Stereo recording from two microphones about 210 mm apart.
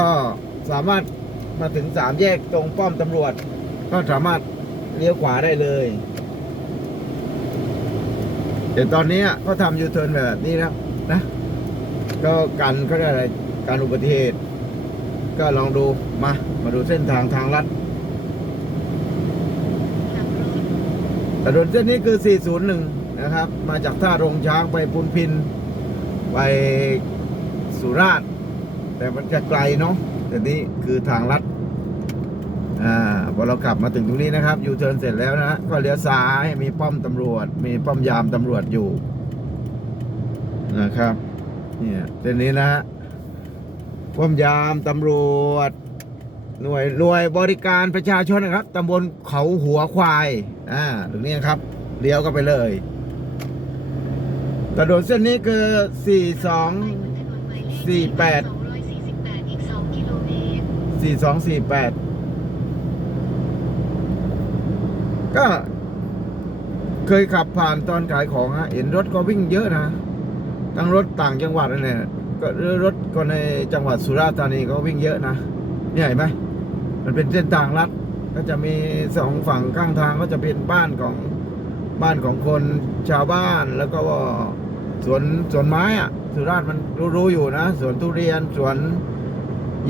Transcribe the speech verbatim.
ก็สามารถมาถึงสามแยกตรงป้อมตำรวจก็สามารถเลี้ยวขวาได้เลยแต่ตอนนี้ก็ทำยูเทิร์นแบบนี้นะนะก็กันเขาได้อะไรการอุบัติเหตุก็ลองดูมามาดูเส้นทางทางลัดถนนเส้นนี้คือสี่ศูนย์หนึ่งนะครับมาจากท่าโรงช้างไปพุนพินไปสุราษฎร์แต่มันจะไกลเนาะแต่นี้คือทางลัดอ่าพอเราขับมาถึงตรงนี้นะครับยูเทิร์นเสร็จแล้วนะก็เลี้ยวซ้ายมีป้อมตำรวจมีป้อมยามตำรวจอยู่นะครับเนี่ยเส้นนี้นะป้อมยามตำรวจหน่วยหน่วยบริการประชาชนนะครับตำบลเขาหัวควายอ่าตรงนี้ครับเลี้ยวก็ไปเลยถนนเส้นนี้คือสี่สองสี่แปดสี่สองสี่แปดก็เคยขับผ่านตอนขายของฮะเห็นรถก็วิ่งเยอะนะทั้งรถต่างจังหวัดนั่นแหละก็รถก็ในจังหวัดสุราษฎร์ธานีก็วิ่งเยอะนะนี่เห็นไหมมันเป็นเส้นทางลัดก็จะมีสองฝั่งข้างทางก็จะเป็นบ้านของบ้านของคนชาวบ้านแล้วก็สวนสวนไม้อะสุราษฎร์มันรู้ๆอยู่นะสวนทุเรียนสวน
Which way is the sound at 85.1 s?
5° left (ahead or behind).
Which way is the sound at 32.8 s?
10° left (ahead or behind).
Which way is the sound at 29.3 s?
15° left (ahead or behind).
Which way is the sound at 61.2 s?
10° left (ahead or behind).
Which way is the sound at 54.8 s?
10° left (ahead or behind).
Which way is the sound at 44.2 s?
15° left (ahead or behind).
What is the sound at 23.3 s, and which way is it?
Speech, 10° left (ahead or behind).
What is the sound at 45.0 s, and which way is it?
A man's voice, 15° left (ahead or behind).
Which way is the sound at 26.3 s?
10° left (ahead or behind).